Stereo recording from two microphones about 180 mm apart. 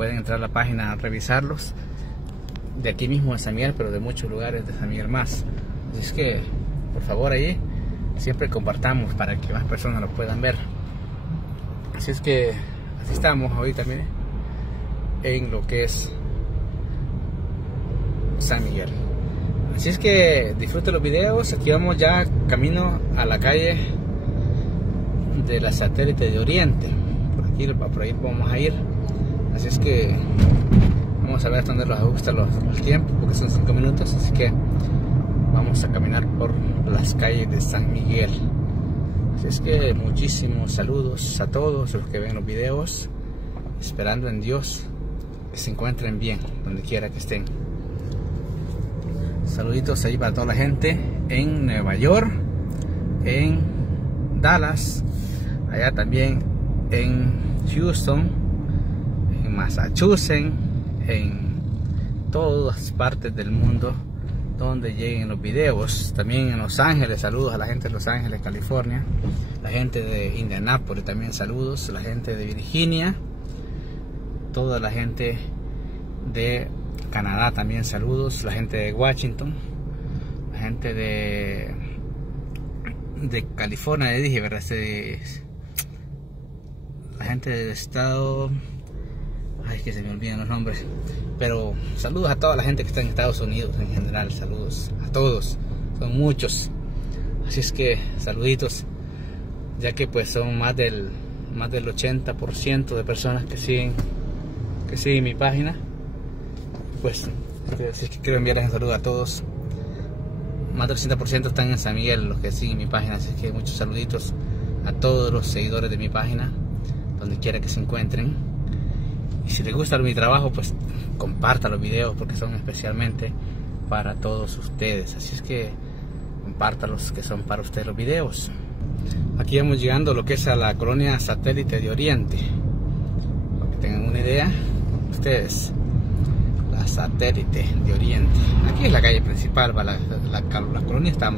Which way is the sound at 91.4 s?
35° left (ahead or behind).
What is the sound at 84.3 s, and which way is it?
Speech, 65° left (ahead or behind).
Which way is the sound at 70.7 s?
35° left (ahead or behind).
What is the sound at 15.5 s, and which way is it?
Speech, 25° left (ahead or behind).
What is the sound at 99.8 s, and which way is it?
Speech, 45° left (ahead or behind).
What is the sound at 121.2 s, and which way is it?
Speech, 30° left (ahead or behind).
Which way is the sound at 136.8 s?
35° left (ahead or behind).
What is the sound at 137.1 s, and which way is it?
Speech, 10° left (ahead or behind).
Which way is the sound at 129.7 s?
40° left (ahead or behind).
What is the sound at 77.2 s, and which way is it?
Speech, 45° left (ahead or behind).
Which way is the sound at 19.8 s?
25° left (ahead or behind).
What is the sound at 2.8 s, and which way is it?
Speech, 20° left (ahead or behind).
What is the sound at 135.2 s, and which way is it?
Speech, 35° left (ahead or behind).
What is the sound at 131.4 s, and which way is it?
Speech, 10° left (ahead or behind).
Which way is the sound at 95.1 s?
35° left (ahead or behind).